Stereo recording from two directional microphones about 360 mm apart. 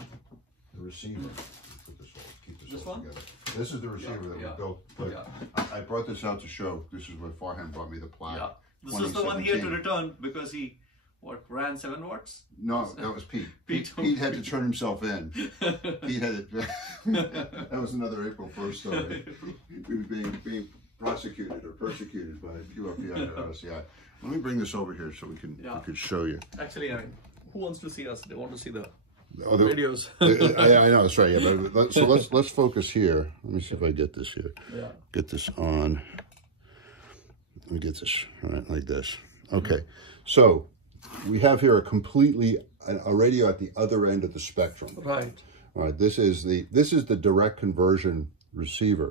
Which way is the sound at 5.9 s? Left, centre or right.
Centre.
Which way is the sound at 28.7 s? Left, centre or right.
Centre.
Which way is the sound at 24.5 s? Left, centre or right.
Centre.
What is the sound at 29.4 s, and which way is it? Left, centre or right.
A man's voice, centre.